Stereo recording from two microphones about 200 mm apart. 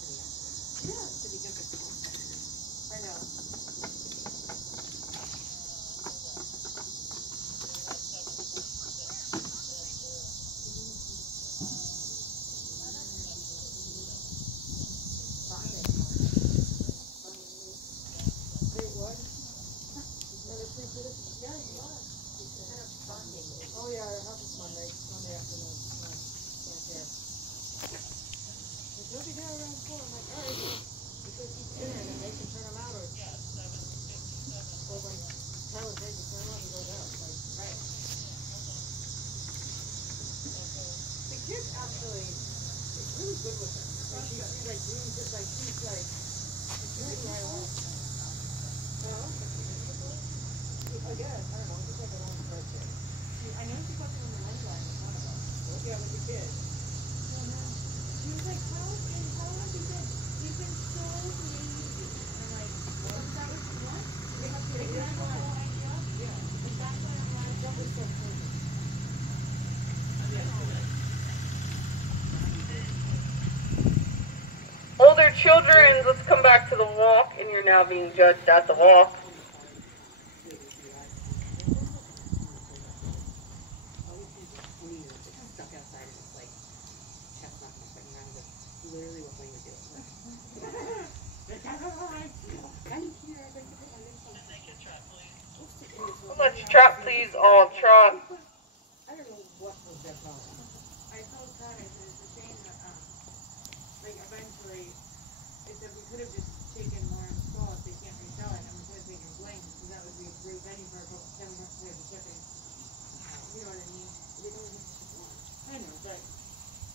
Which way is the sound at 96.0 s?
35° left (ahead or behind).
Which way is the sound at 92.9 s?
50° left (ahead or behind).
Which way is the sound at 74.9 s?
20° left (ahead or behind).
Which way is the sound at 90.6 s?
45° left (ahead or behind).